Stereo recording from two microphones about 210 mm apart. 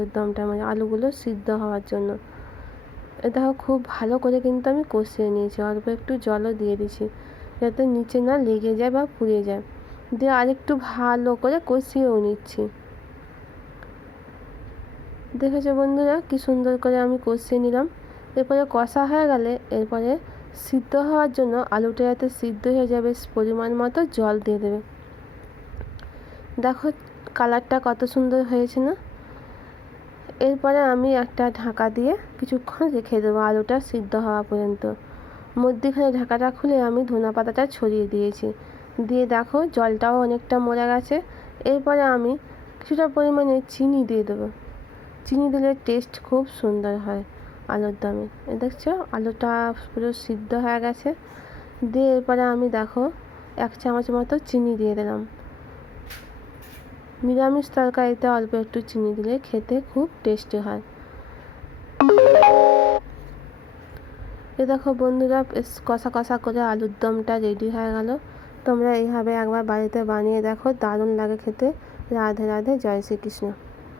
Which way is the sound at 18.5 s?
Centre (ahead or behind).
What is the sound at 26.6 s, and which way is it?
A woman's voice, centre (ahead or behind).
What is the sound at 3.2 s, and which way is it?
Speech, 5° left (ahead or behind).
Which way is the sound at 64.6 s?
Centre (ahead or behind).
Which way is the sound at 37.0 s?
5° left (ahead or behind).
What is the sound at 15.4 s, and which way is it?
Speech, centre (ahead or behind).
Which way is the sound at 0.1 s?
5° left (ahead or behind).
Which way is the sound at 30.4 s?
5° left (ahead or behind).